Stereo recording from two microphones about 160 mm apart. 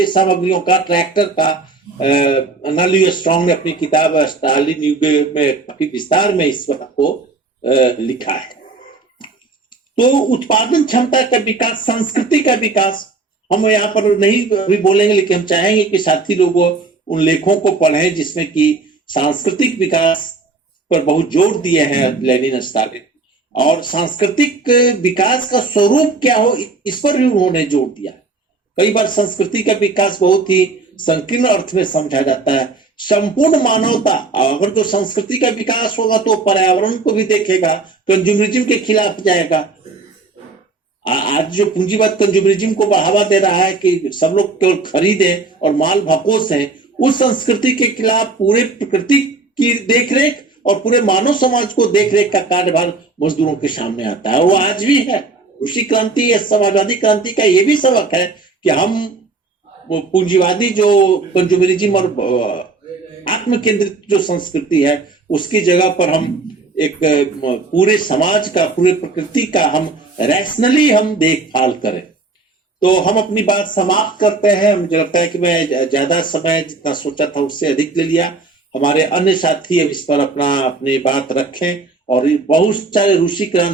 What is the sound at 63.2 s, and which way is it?
Speech, 30° left (ahead or behind).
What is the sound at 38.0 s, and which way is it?
Speech, 30° left (ahead or behind).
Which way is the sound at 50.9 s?
30° left (ahead or behind).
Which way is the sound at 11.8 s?
30° left (ahead or behind).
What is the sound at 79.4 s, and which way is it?
Speech, 30° left (ahead or behind).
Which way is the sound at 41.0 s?
30° left (ahead or behind).